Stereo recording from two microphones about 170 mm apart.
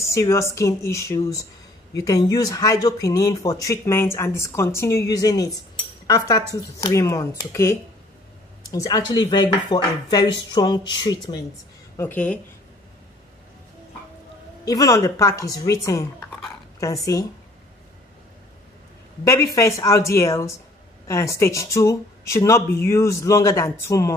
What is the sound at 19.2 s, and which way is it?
Speech, 20° left (ahead or behind).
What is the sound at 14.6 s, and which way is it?
A woman's voice, 20° left (ahead or behind).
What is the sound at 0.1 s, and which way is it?
Speech, 15° left (ahead or behind).